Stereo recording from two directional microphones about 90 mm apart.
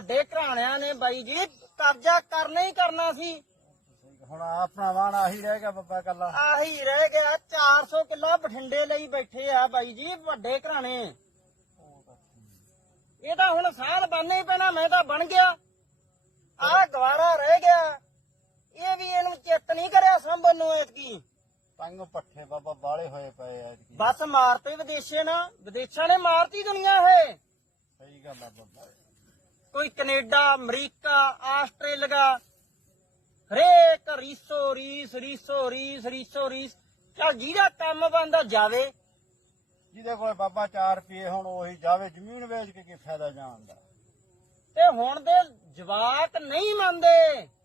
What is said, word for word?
ਸਾਡੇ ਘਰਾਣਿਆਂ ਨੇ ਬਾਈ ਜੀ ਕਬਜ਼ਾ ਕਰਨਾ ਹੀ ਕਰਨਾ ਸੀ। ਹੁਣ ਆਪਣਾ ਵਾਣ ਆਹੀ ਰਹਿ ਗਿਆ ਬਾਬਾ ਕੱਲਾ, ਆਹੀ ਰਹਿ ਗਿਆ। ਚਾਰ ਸੌ ਕਿੱਲਾ ਬਠਿੰਡੇ ਲਈ ਬੈਠੇ ਆ ਬਾਈ ਜੀ ਵੱਡੇ ਘਰਾਣੇ। ਇਹ ਤਾਂ ਹੁਣ ਸਾਧ ਬਣਨਾ ਹੀ ਪੈਣਾ। ਮੈਂ ਤਾਂ ਬਣ ਗਿਆ, ਆਹ ਗਵਾਰਾ ਰਹਿ ਗਿਆ। ਇਹ ਵੀ ਇਹਨੂੰ ਚਿੱਤ ਨਹੀਂ ਕਰਿਆ ਸੰਭਣ ਨੂੰ ਐਤਕੀ। ਤੰਗ ਪੱਠੇ ਬਾਬਾ ਬਾਲੇ ਹੋਏ ਪਏ ਆ। ਬਸ ਮਾਰਤੇ ਵਿਦੇਸ਼ੇ ਨਾ, ਵਿਦੇਸ਼ਾਂ ਨੇ ਮਾਰਤੀ ਦੁਨੀਆ ਹੈ। ਸਹੀ ਗੱਲ ਆ ਬਾਬਾ। ਕੋਈ ਕੈਨੇਡਾ, ਅਮਰੀਕਾ, ਆਸਟ੍ਰੇਲੀਆ, ਹਰੇਕ ਰੀਸੋ ਰੀਸ ਰੀਸੋ ਰੀਸ ਰੀਸੋ ਰੀਸ। ਚੱਲ ਜਿਹਦਾ ਕੰਮ ਬਣਦਾ ਜਾਵੇ, ਜਿਹਦੇ ਕੋਲ ਬਾਬਾ ਚਾਰ ਰੁਪਏ ਹੁਣ ਉਹੀ ਜਾਵੇ। ਜ਼ਮੀਨ ਵੇਚ ਕੇ ਕੀ ਫਾਇਦਾ ਜਾਣ ਦਾ। ਤੇ ਹੁਣ ਦੇ ਜਵਾਕ ਨਹੀਂ ਮੰਨਦੇ।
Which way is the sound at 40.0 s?
40° left (ahead or behind).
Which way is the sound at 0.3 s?
45° left (ahead or behind).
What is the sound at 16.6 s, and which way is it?
A man's voice, 35° left (ahead or behind).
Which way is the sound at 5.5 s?
40° left (ahead or behind).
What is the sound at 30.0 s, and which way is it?
A man's voice, 35° left (ahead or behind).